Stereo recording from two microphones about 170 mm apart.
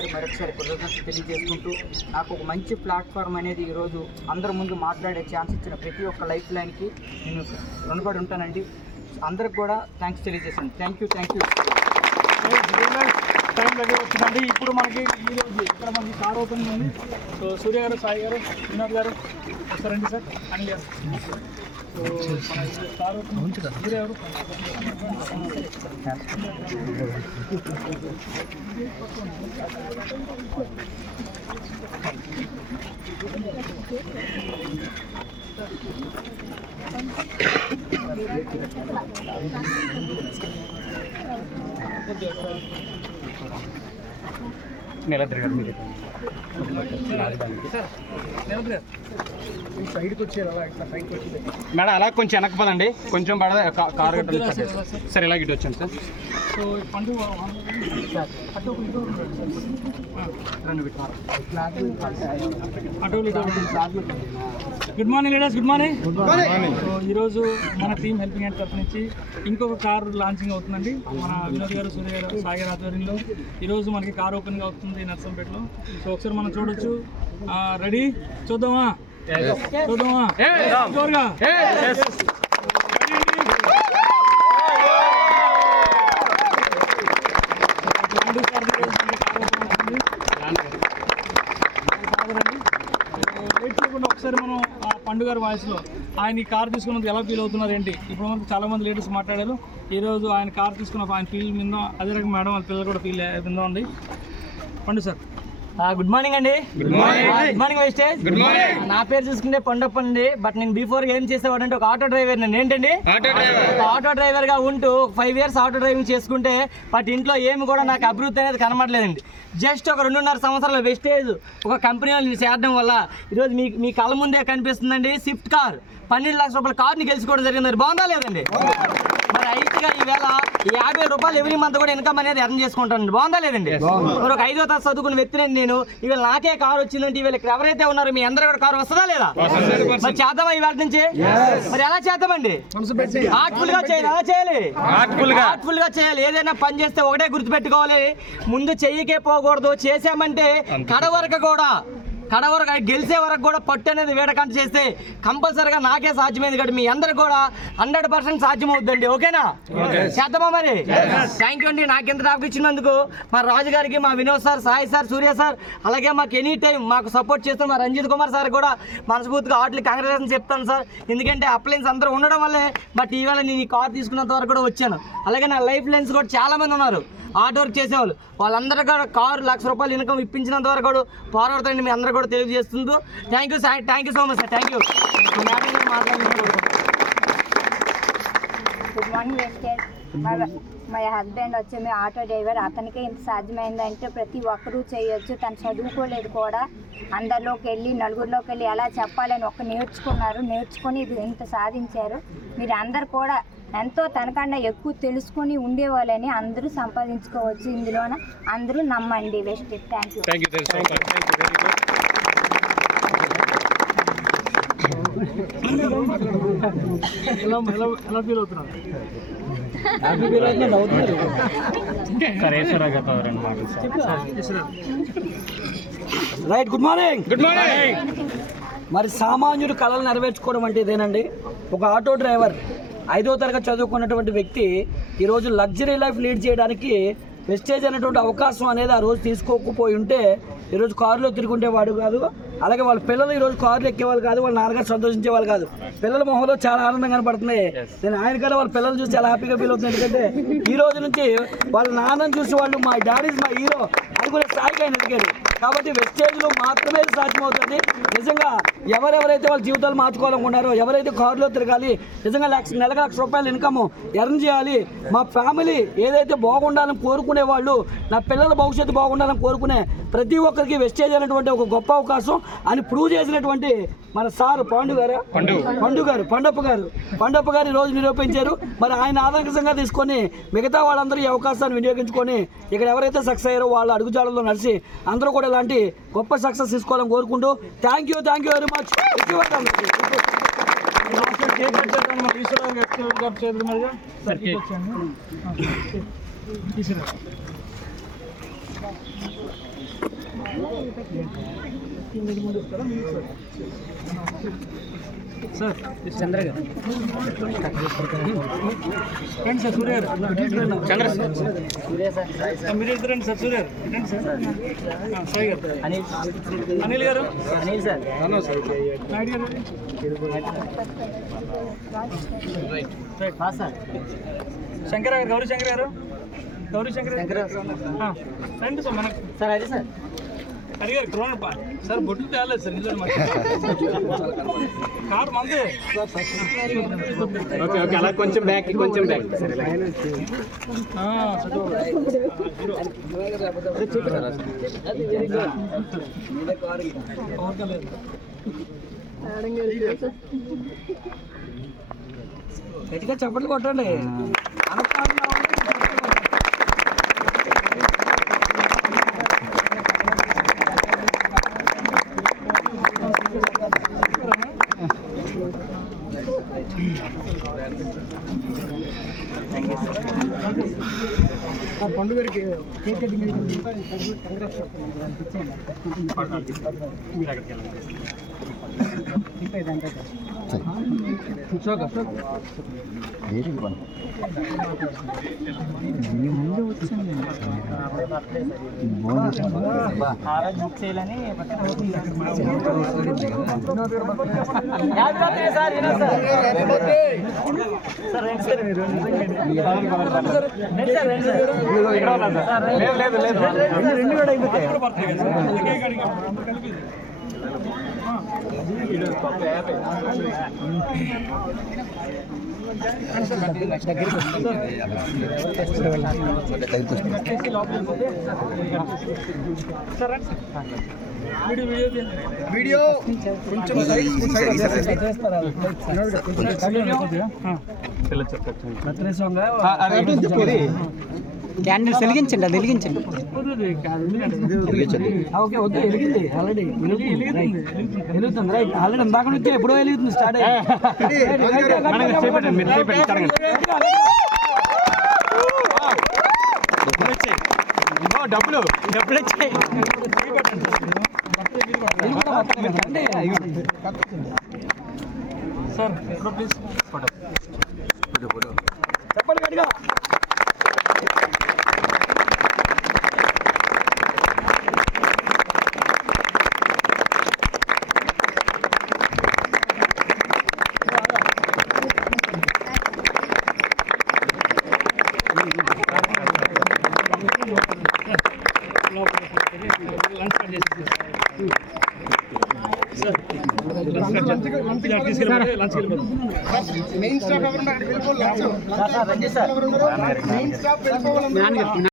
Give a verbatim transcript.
మరొకసారి కృతజ్ఞతలు తెలియజేసుకుంటూ నాకు ఒక మంచి ప్లాట్ఫామ్ అనేది ఈరోజు అందరి ముందు మాట్లాడే ఛాన్స్ ఇచ్చిన ప్రతి ఒక్క లైఫ్ లైన్కి నేను రుణపడి ఉంటానండి. అందరికి కూడా థ్యాంక్స్ తెలియజేస్తాను. Thank you thank you time దగ్గర వచ్చిందండి. ఇప్పుడు మనకి ఈరోజు ఇక్కడ మనకి కార్ ఓపెనింగ్ ఉంది. సో సూర్య గారు, సాయి గారు, వినోద్ గారు వస్తారండి సార్, అనిల్ గారు. సో మన కార్ ఓపెనింగ్ సూర్య గారు నెలద్ర గారు మీరు సైడ్కి వచ్చారు, అలా ఇట్లా సైడ్కి వచ్చింది మేడం. అలా కొంచెం వెనకపోదండి, కొంచెం పడ కారు గట్ట సార్. ఇలా గిట్టు వచ్చాను సార్. సో పండు good morning leaders, good morning. So ఈరోజు మన టీమ్ హెల్పింగ్ హ్యాండ్ తరఫు నుంచి ఇంకొక కారు లాంచింగ్ అవుతుందండి. మన వినోద్ గారు, సూర్య గారు, సాయి గారు ఆధ్వర్యంలో ఈరోజు మనకి కారు ఓపెనింగ్ అవుతుంది నర్సంపేటలో. సో ఒకసారి మనం చూడొచ్చు. రెడీ? చూద్దామా చూద్దామా జోరుగా. ఒకసారి మనం పండు గారి వాయిస్లో ఆయన ఈ కార్ తీసుకున్నది ఎలా ఫీల్ అవుతున్నారు ఏంటి, ఇప్పుడు మనకు చాలా మంది లేడీస్ మాట్లాడారు. ఈరోజు ఆయన కార్ తీసుకున్న ఆయన ఫీల్ మీద అదే రకంగా మేడం వాళ్ళ పిల్లలు కూడా ఫీల్ విందా ఉంది. పండు సార్ గుడ్ మార్నింగ్ అండి. Good morning wastage. నా పేరు చూసుకుంటే పండప్ప అండి. బట్ నేను బిఫోర్ ఏం చేసేవాడంటే ఒక ఆటో డ్రైవర్. నేను ఏంటండి ఆటో డ్రైవర్ గా ఉంటూ ఫైవ్ ఇయర్స్ ఆటో డ్రైవింగ్ చేసుకుంటే బట్ ఇంట్లో ఏమి కూడా నాకు అభివృద్ధి అనేది కనబడలేదండి. జస్ట్ ఒక రెండున్నర సంవత్సరాల వేస్టేజ్ ఒక కంపెనీలో చేరడం వల్ల ఈరోజు మీ మీ కళ్ళ ముందే కనిపిస్తుందండి స్విఫ్ట్ కార్. పన్నెండు లక్షల రూపాయల కార్ని గెలుచుకోవడం జరిగింది. బాగుందా లేదండి? మరి ఐదుగా ఈవేళ యాభై రూపాయలు ఎవ్రీ మంత్ కూడా ఇన్కమ్ అనేది ఎర్న్ చేసుకుంటానండి. బాగుందా లేదండి? మరి ఒక ఐదో తరగతి చదువుకుని వ్యక్తినండి నేను. ఇవాళ నాకే కారు వచ్చిందంటే ఇవాళ ఇక్కడ ఎవరైతే ఉన్నారో మీ అందరూ కూడా కారు వస్తుందా లేదా? మరి చేద్దామా ఇవాళ నుంచి? మరి ఎలా చేద్దామండి? హార్ట్ఫుల్ గా చేయాలి. ఎలా చేయాలి? హార్ట్ఫుల్ గా చేయాలి. ఏదైనా పని చేస్తే ఒకటే గుర్తుపెట్టుకోవాలి, ముందు చెయ్యికే పోకూడదు. చేసామంటే కడ వరకు కూడా కడ వరకు గెలిచే వరకు కూడా పట్టు అనేది వేడకంట చేస్తే కంపల్సరీగా నాకే సాధ్యమైంది కాబట్టి మీ అందరికి కూడా హండ్రెడ్ పర్సెంట్ సాధ్యమవుతుందండి. ఓకేనా? చేద్దామా మరి? థ్యాంక్ యూ అండి నాకు ఇంత టాపిక్ ఇచ్చినందుకు. మా రాజు గారికి, మా వినోద్ సార్, సాయి సార్, సూర్య సార్, అలాగే మాకు ఎనీ టైం మాకు సపోర్ట్ చేస్తూ మా రంజిత్ కుమార్ సార్ కూడా మనస్ఫూర్తిగా ఆటలకి కంగ్రాచులేషన్ చెప్తాను సార్. ఎందుకంటే అప్లైన్స్ అందరూ ఉండడం వల్లే బట్ ఈవేళ నేను ఈ కార్ తీసుకున్నంత వరకు కూడా వచ్చాను. అలాగే నా లైఫ్ లైన్స్ కూడా చాలామంది ఉన్నారు ఆటో వర్క్ చేసేవాళ్ళు. వాళ్ళందరూ కూడా కారు లక్ష రూపాయలు ఇన్కమ్ ఇప్పించినంత వరకు కూడా పోరాడుతారండి. మీ అందరూ కూడా తెలియజేస్తుందో thank you sir. Thank you so much sir. Thank you. Good morning wastage. మా హస్బెండ్ వచ్చి ఆటో డ్రైవర్. అతనికే ఇంత సాధ్యమైందంటే ప్రతి ఒక్కరూ చేయొచ్చు. తను చదువుకోలేదు కూడా, అందరిలోకి వెళ్ళి నలుగురిలోకి వెళ్ళి ఎలా చెప్పాలని ఒక్క నేర్చుకున్నారు. నేర్చుకొని ఇది ఇంత సాధించారు. మీరు అందరు కూడా ఎంతో తనకన్నా ఎక్కువ తెలుసుకొని ఉండేవాళ్ళని అందరూ సంపాదించుకోవచ్చు. ఇందులోన అందరూ నమ్మండి. Best. Thank you. Right. Good morning. Good morning. మరి సామాన్యుడు కళలు నెరవేర్చుకోవడం అంటే ఇదేనండి. ఒక ఆటో డ్రైవర్ ఐదో తరగతి చదువుకున్నటువంటి వ్యక్తి ఈరోజు లగ్జరీ లైఫ్ లీడ్ చేయడానికి వెస్టేజ్ అనేటువంటి అవకాశం అనేది ఆ రోజు తీసుకోకపోయి ఉంటే ఈరోజు కారులో తిరుగుండేవాడు కాదు. అలాగే వాళ్ళ పిల్లలు ఈరోజు కారులు ఎక్కేవాళ్ళు కాదు, వాళ్ళ నాన్నగారు సంతోషించేవాళ్ళు కాదు. పిల్లల మొహంలో చాలా ఆనందంగా కనపడుతుంది. నేను ఆయన కన్నా వాళ్ళ పిల్లలు చూసి చాలా హ్యాపీగా ఫీల్ అవుతుంది. ఎందుకంటే ఈ రోజు నుంచి వాళ్ళ నాన్నని చూసి వాళ్ళు మా డాడీ మా హీరో అనుకునే స్థాయికి ఆయన ఎదిగారు. కాబట్టి వెస్టేజ్లో మాత్రమే సాధ్యమవుతుంది. నిజంగా ఎవరెవరైతే వాళ్ళ జీవితాలు మార్చుకోవాలనుకున్నారో, ఎవరైతే కారులో తిరగాలి, నిజంగా లక్ష నెలకు లక్ష రూపాయలు ఇన్కమ్ ఎర్న్ చేయాలి, మా ఫ్యామిలీ ఏదైతే బాగుండాలని కోరుకునే వాళ్ళు, నా పిల్లల భవిష్యత్తు బాగుండాలని కోరుకునే ప్రతి ఒక్కరికి వెస్టేజ్ అనేటువంటి ఒక గొప్ప అవకాశం అని ప్రూవ్ చేసినటువంటి మన సార్ పాండు గారు పండు గారు పండప్ప గారు పండప్ప గారు ఈరోజు నిరూపించారు. మరి ఆయన ఆదర్శంగా తీసుకొని మిగతా వాళ్ళందరూ ఈ అవకాశాన్ని వినియోగించుకొని ఇక్కడ ఎవరైతే సక్సెస్ అయ్యారో వాళ్ళ అడుగుజాడల్లో నడిచి అందరూ కూడా ఇలాంటి గొప్ప సక్సెస్ తీసుకోవాలని కోరుకుంటూ thank you thank you very much. Sir చంద్ర గారు రండి సార్, సూర్య చంద్ర సార్ మీరు ఇద్దరు రండి సార్, సూర్య రండి సార్, సాయి గారు అనిల్ అనిల్ గారు అనిల్ సార్ నాయుడు గారు సార్ శంకర్ గారు గౌరీ శంకర్ గారు గౌరీ శంకర్ రండి సార్ మనకు సార్ అది సార్ హరి గారు క్రోన్ సార్ బొట్టు తేలేదు సార్, కారు మంది ఓకే ఓకే అలా కొంచెం బ్యాక్ కొంచెం బ్యాక్ గట్టిగా చప్పట్లు కొట్టండి. పండు గారికి కేక్ కటింగ్ ముందు వచ్చింది బుక్ చేయాలని రెండు కూడా అయిపోతాయి. వీడియో కొంచెం క్యాండిల్స్ వెలిగించండి, అది వెలిగించండి. ఓకే ఓకే వెలిగింది ఆల్రెడీ వెలుగుతుంది రైట్ ఆల్రెడీ ఇందాక నుంచి ఎప్పుడో వెలుగుతుంది స్టార్ట్ డబ్బులు డబ్బులు వచ్చాయి. సార్ ప్లీజ్ ఫోటో చెప్పండి గట్టిగా. మెయిన్ స్టాఫ్ ఎవరున్నారు?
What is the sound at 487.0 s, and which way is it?
Speech, 90° left.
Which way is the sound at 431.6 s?
50° left (ahead or behind).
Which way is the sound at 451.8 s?
55° left (ahead or behind).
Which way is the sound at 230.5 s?
10° left (ahead or behind).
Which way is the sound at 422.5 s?
70° left (ahead or behind).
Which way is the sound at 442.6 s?
90° left.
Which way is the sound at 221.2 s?
35° right (ahead or behind).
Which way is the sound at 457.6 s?
70° left (ahead or behind).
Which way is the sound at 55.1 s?
65° left (ahead or behind).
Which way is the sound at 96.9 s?
35° left (ahead or behind).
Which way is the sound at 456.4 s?
65° left (ahead or behind).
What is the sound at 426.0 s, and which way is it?
Speech, 50° left (ahead or behind).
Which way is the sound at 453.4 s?
90° left.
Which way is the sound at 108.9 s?
30° left (ahead or behind).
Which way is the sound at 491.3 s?
80° left.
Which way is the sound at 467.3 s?
80° left.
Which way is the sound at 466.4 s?
50° left (ahead or behind).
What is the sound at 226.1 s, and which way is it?
Speech, 15° left (ahead or behind).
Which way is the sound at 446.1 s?
65° left (ahead or behind).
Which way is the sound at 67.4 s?
35° left (ahead or behind).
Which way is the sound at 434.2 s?
75° left (ahead or behind).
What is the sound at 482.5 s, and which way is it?
Clip-clop, 35° left (ahead or behind).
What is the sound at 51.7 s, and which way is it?
Speech, 65° left (ahead or behind).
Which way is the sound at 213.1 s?
25° right (ahead or behind).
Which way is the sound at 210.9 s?
70° left (ahead or behind).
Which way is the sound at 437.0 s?
60° left (ahead or behind).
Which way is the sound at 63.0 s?
55° left (ahead or behind).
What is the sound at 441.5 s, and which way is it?
Speech, 50° left (ahead or behind).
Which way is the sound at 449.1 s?
40° left (ahead or behind).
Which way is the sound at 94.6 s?
45° left (ahead or behind).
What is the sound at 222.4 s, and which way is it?
Speech, 55° left (ahead or behind).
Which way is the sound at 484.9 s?
80° left.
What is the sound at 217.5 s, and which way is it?
Speech, 30° left (ahead or behind).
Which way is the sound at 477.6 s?
90° left.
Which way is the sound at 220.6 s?
60° right (ahead or behind).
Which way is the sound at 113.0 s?
90° left.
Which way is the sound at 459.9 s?
90° left.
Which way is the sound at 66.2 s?
90° left.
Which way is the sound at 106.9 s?
90° left.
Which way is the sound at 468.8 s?
90° left.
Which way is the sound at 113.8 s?
25° left (ahead or behind).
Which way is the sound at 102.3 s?
50° left (ahead or behind).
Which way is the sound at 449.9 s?
70° left (ahead or behind).